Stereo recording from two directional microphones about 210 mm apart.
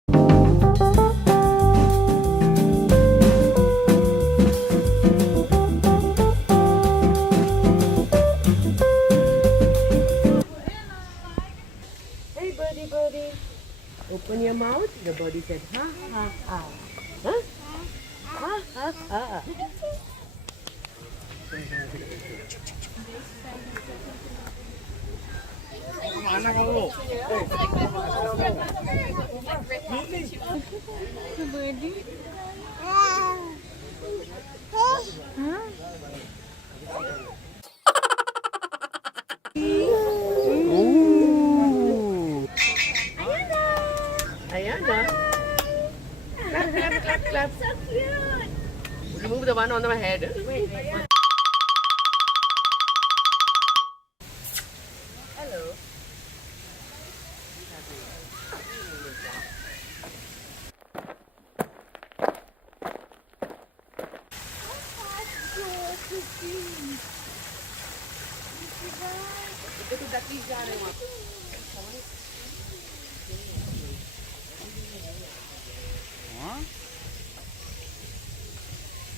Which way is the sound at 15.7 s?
40° right (ahead or behind).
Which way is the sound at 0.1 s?
Centre (ahead or behind).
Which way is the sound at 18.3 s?
Centre (ahead or behind).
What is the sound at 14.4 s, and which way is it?
Stir, 50° right (ahead or behind).